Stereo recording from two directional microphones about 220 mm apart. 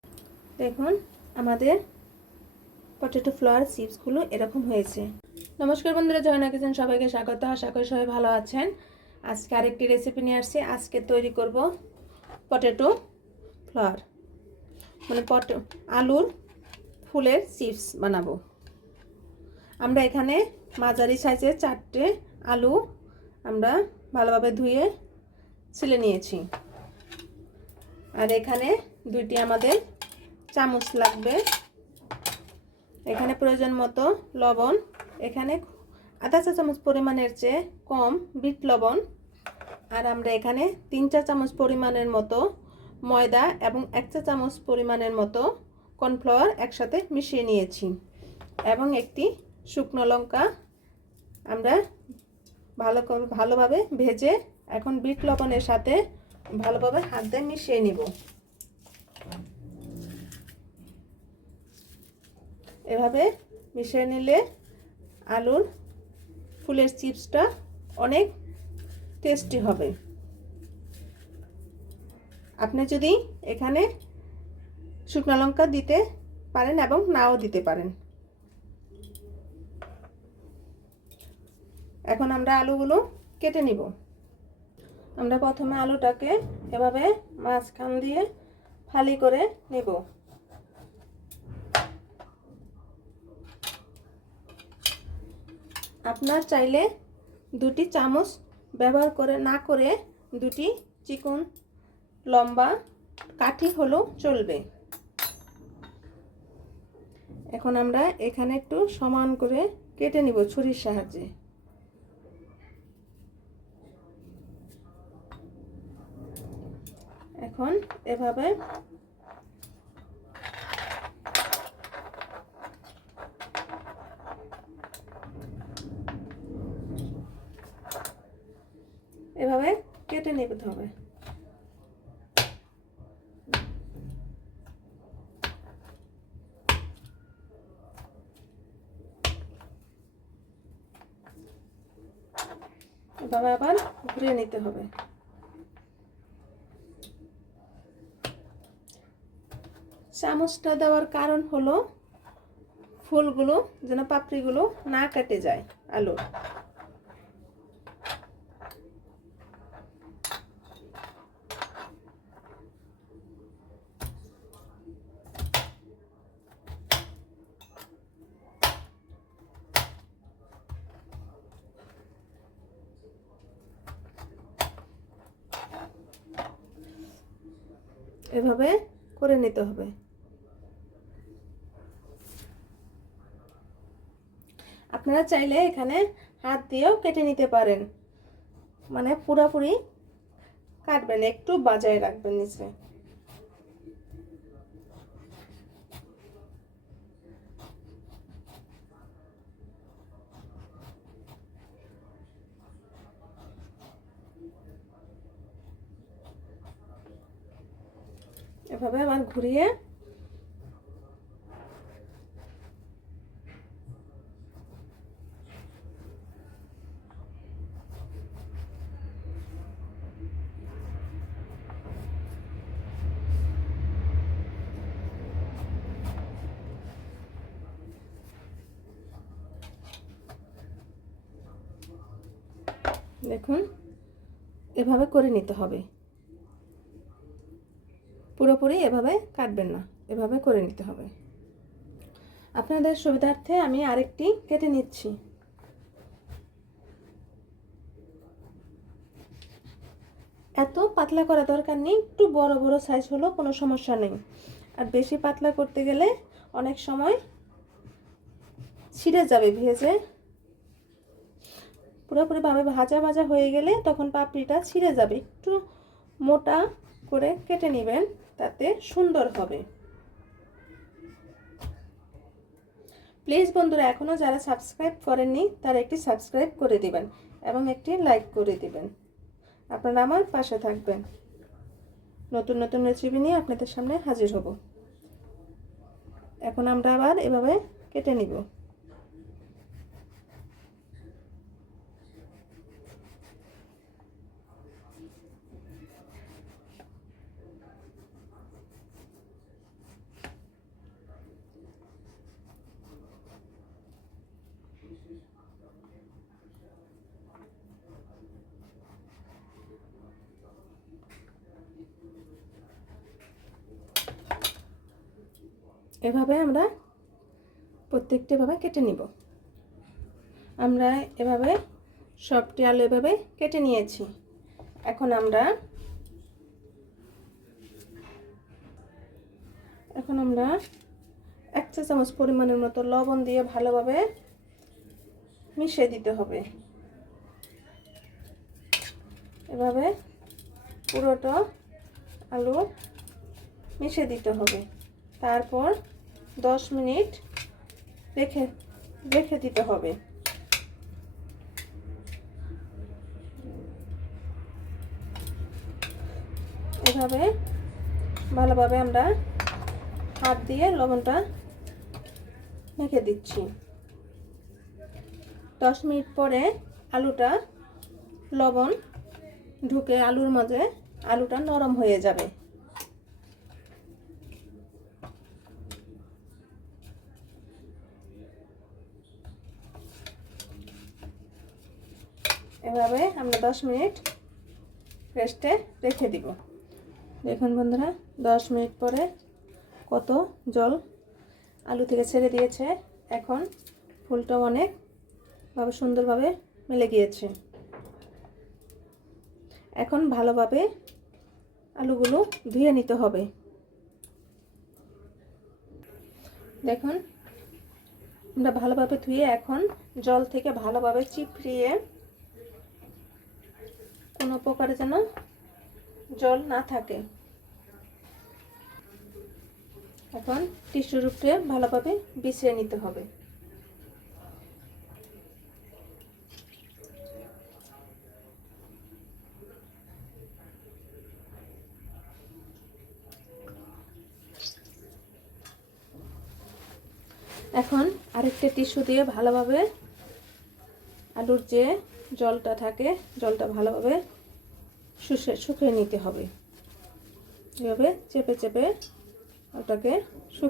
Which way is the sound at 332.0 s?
35° right (ahead or behind).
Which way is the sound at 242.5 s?
35° right (ahead or behind).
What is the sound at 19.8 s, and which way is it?
A woman's voice, 30° right (ahead or behind).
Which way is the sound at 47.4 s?
30° right (ahead or behind).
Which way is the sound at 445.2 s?
25° right (ahead or behind).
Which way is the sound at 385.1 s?
30° right (ahead or behind).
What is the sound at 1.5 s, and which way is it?
A woman's voice, 35° right (ahead or behind).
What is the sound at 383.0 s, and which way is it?
Speech, 25° right (ahead or behind).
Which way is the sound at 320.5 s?
30° right (ahead or behind).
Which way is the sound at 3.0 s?
30° right (ahead or behind).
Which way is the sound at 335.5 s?
30° right (ahead or behind).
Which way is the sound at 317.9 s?
35° right (ahead or behind).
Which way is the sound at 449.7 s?
30° right (ahead or behind).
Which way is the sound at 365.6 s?
30° right (ahead or behind).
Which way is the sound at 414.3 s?
25° right (ahead or behind).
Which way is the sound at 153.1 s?
35° right (ahead or behind).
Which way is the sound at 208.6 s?
30° right (ahead or behind).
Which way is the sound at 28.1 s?
35° right (ahead or behind).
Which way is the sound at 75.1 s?
30° right (ahead or behind).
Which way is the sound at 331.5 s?
30° right (ahead or behind).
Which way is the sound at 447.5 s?
30° right (ahead or behind).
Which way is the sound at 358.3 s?
25° right (ahead or behind).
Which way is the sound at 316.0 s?
35° right (ahead or behind).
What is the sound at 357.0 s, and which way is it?
A woman's voice, 20° right (ahead or behind).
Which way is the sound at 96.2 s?
35° right (ahead or behind).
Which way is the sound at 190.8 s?
30° right (ahead or behind).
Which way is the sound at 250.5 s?
30° right (ahead or behind).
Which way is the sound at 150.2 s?
35° right (ahead or behind).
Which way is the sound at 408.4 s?
25° right (ahead or behind).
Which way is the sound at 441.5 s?
25° right (ahead or behind).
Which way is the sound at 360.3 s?
25° right (ahead or behind).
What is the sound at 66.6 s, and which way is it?
A woman's voice, 30° right (ahead or behind).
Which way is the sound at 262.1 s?
25° right (ahead or behind).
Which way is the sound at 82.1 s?
30° right (ahead or behind).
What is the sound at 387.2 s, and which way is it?
Speech, 20° right (ahead or behind).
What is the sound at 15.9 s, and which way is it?
A woman's voice, 30° right (ahead or behind).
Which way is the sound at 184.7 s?
35° right (ahead or behind).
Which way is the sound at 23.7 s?
30° right (ahead or behind).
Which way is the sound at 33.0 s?
30° right (ahead or behind).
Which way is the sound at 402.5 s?
30° right (ahead or behind).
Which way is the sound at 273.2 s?
30° right (ahead or behind).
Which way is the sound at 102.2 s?
25° right (ahead or behind).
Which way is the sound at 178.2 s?
35° right (ahead or behind).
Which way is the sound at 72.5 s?
30° right (ahead or behind).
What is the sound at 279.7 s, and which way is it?
A woman's voice, 25° right (ahead or behind).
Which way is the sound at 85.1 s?
35° right (ahead or behind).